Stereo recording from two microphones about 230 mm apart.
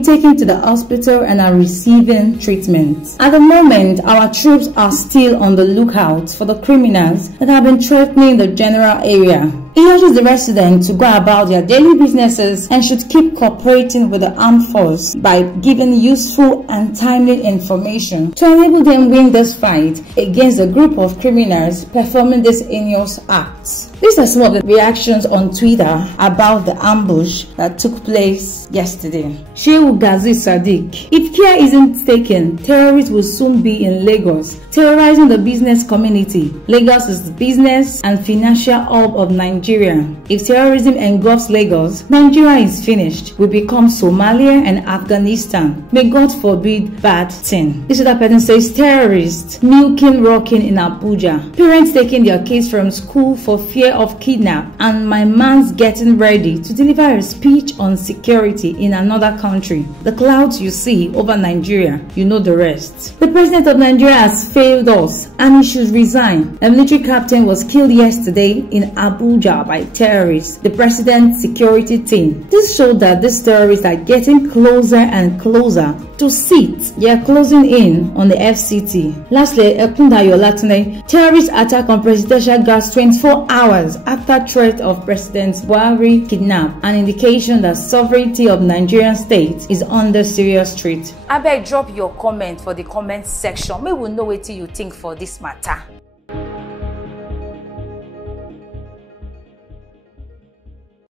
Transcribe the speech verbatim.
taken to the hospital and are receiving treatment. At the moment, our troops are still on the lookout for the criminals that have been threatening the general area. He urges the residents to go about their daily businesses and should keep cooperating with the armed force by giving useful and timely information to enable them win this fight against a group of criminals performing these heinous acts. These are some of the reactions on Twitter about the ambush that took place yesterday. Shehu Ghazi Sadiq: if care isn't taken, terrorists will soon be in Lagos, terrorizing the business community. Lagos is the business and financial hub of Nigeria. If terrorism engulfs Lagos, Nigeria is finished. We become Somalia and Afghanistan. May God forbid bad thing. This other person says terrorists milking rocking in Abuja. Parents taking their kids from school for fear of kidnap, and my man's getting ready to deliver a speech on security in another country. The clouds you see over Nigeria, you know the rest. The president of Nigeria has failed us and he should resign. A military captain was killed yesterday in Abuja by terrorists, the president's security team. This showed that these terrorists are getting closer and closer to sit. They are closing in on the F C T. Lastly, Ekundayo Latune: terrorist attack on presidential guards twenty-four hours after threat of President Buhari kidnap, an indication that sovereignty of Nigerian state is under serious threat. Abeg drop your comment for the comment section. May we know what you think for this matter.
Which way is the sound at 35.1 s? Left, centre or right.
Centre.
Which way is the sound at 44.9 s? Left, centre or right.
Centre.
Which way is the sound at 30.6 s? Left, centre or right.
Centre.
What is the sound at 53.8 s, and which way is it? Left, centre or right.
A woman's voice, centre.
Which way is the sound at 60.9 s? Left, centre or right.
Centre.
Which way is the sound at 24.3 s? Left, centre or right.
Left.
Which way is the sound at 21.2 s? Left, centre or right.
Left.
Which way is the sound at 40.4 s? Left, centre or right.
Centre.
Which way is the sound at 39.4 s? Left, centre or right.
Centre.